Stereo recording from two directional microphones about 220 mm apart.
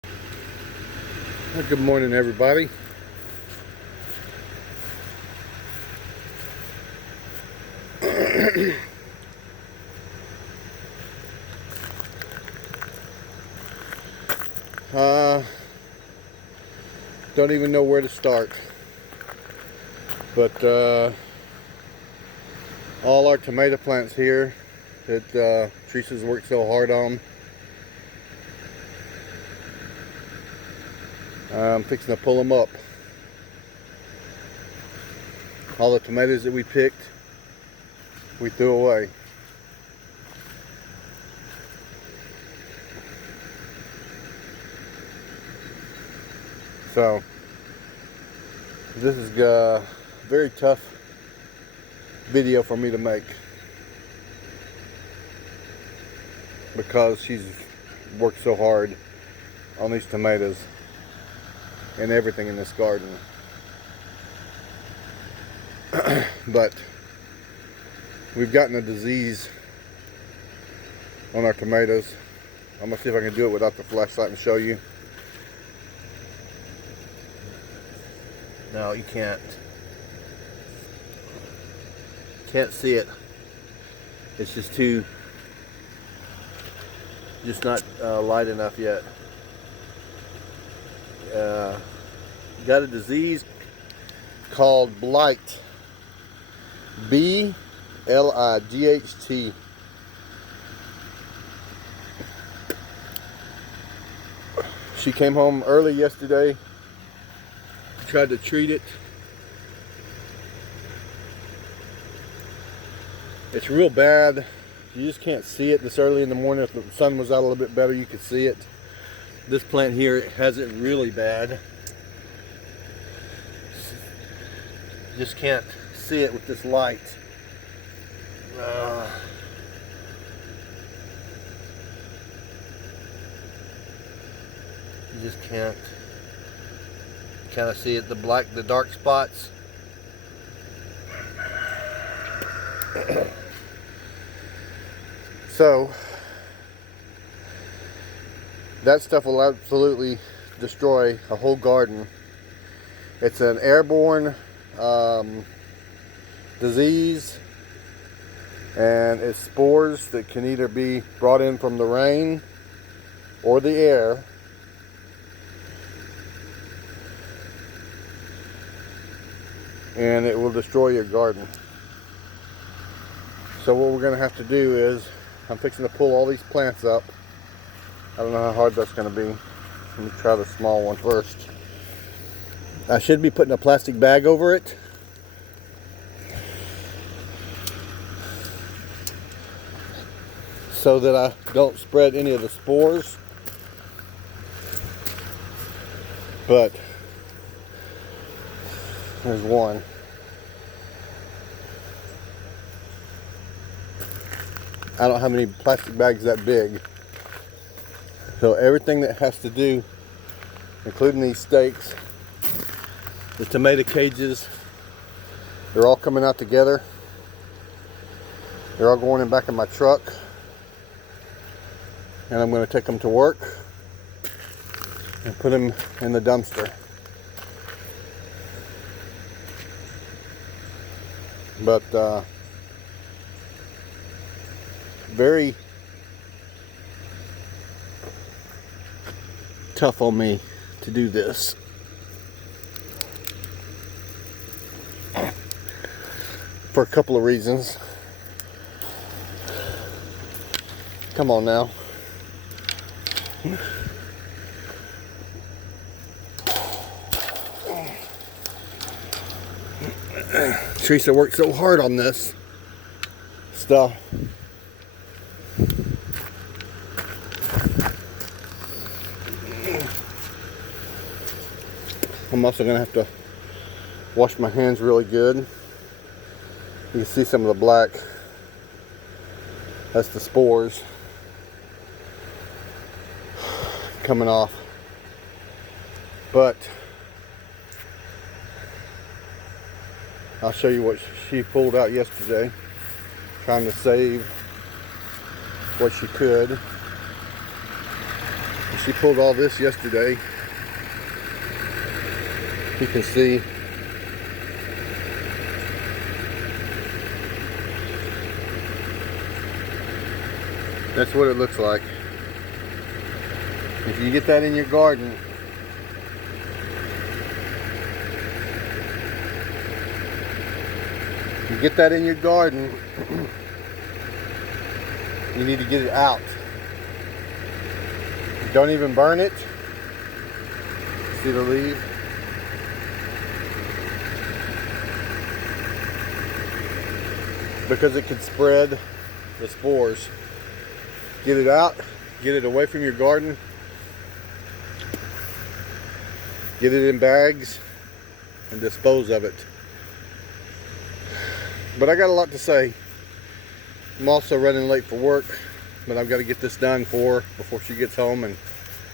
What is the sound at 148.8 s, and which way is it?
Speech, 20° right (ahead or behind).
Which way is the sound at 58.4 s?
15° right (ahead or behind).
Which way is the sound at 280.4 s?
10° left (ahead or behind).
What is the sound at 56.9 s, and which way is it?
Speech, 15° right (ahead or behind).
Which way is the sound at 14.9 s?
20° right (ahead or behind).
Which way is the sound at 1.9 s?
20° right (ahead or behind).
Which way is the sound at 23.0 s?
25° right (ahead or behind).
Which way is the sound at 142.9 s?
30° right (ahead or behind).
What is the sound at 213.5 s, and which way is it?
Speech, 25° left (ahead or behind).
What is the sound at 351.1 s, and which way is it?
Speech, 15° right (ahead or behind).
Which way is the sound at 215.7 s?
20° left (ahead or behind).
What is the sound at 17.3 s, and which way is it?
Speech, 25° right (ahead or behind).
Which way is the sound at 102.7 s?
20° right (ahead or behind).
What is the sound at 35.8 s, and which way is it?
Speech, 15° right (ahead or behind).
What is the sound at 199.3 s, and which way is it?
Speech, 10° left (ahead or behind).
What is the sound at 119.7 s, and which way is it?
Speech, 20° right (ahead or behind).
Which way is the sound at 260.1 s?
45° left (ahead or behind).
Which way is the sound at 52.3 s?
20° right (ahead or behind).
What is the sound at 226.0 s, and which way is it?
Speech, 15° left (ahead or behind).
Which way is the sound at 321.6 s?
30° right (ahead or behind).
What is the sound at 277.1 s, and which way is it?
Speech, 15° left (ahead or behind).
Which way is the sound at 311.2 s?
5° right (ahead or behind).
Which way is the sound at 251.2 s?
20° left (ahead or behind).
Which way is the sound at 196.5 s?
30° left (ahead or behind).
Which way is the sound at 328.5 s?
10° right (ahead or behind).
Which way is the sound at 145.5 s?
20° right (ahead or behind).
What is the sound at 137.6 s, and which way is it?
Speech, 25° right (ahead or behind).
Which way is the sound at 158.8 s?
10° right (ahead or behind).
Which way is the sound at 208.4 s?
25° left (ahead or behind).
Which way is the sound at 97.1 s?
15° right (ahead or behind).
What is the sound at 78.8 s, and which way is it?
Speech, 10° right (ahead or behind).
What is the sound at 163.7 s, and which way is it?
Speech, 10° right (ahead or behind).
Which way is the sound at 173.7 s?
20° right (ahead or behind).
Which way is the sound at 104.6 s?
15° right (ahead or behind).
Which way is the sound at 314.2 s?
15° right (ahead or behind).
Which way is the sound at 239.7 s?
15° left (ahead or behind).